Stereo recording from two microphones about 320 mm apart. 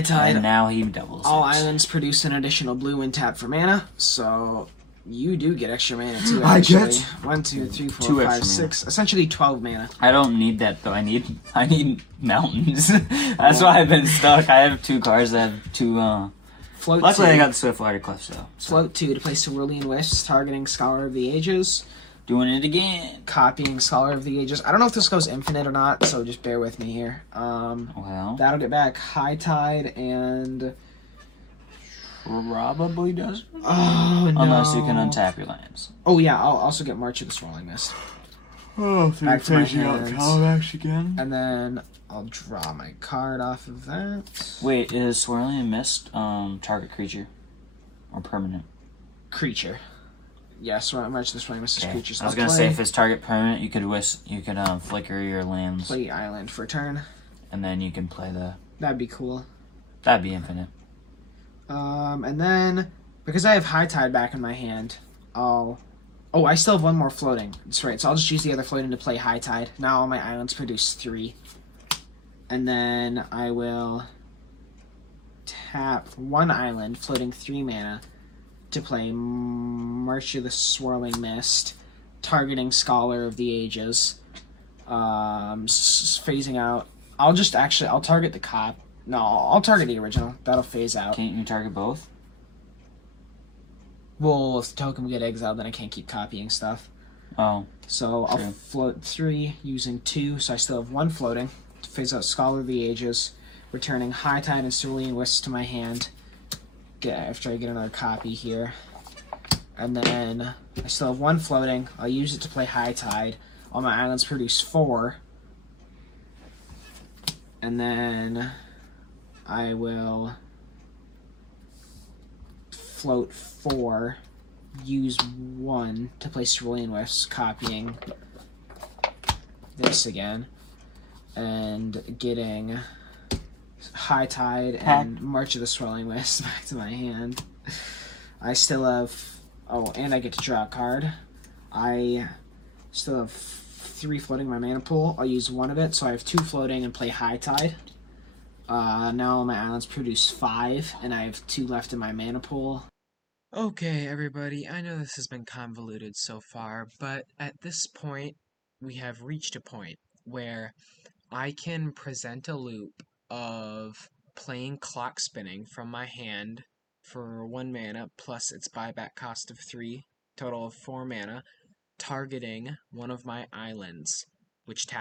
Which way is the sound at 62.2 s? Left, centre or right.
Centre.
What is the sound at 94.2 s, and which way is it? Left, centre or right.
Speech, left.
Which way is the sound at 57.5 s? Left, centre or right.
Centre.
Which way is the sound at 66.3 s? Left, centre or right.
Centre.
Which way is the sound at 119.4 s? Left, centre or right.
Centre.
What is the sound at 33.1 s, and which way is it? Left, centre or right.
Speech, centre.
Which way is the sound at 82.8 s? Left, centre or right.
Centre.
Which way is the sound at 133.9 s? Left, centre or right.
Centre.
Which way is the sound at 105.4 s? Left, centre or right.
Centre.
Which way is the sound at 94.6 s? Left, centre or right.
Centre.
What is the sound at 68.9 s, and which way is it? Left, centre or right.
Speech, centre.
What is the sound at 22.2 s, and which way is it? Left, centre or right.
Speech, centre.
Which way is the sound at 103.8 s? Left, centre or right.
Centre.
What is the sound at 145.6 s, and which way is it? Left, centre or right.
Speech, centre.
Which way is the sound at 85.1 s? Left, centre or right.
Centre.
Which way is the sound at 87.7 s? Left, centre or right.
Centre.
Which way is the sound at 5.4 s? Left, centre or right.
Centre.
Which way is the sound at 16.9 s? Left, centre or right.
Left.